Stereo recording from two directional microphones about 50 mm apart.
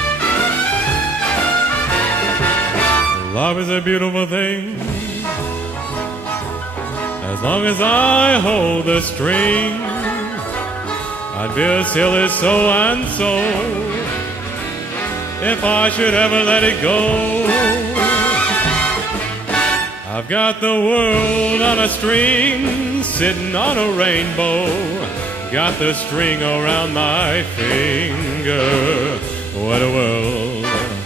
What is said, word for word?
Love is a beautiful thing, as long as I hold the string. I'd be a silly so and so if I should ever let it go. I've got the world on a string, sitting on a rainbow. Got the string around my finger. What a world.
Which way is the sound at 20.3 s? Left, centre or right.
Left.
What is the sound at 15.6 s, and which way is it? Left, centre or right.
Music, left.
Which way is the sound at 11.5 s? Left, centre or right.
Left.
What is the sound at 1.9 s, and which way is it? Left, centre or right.
Music, left.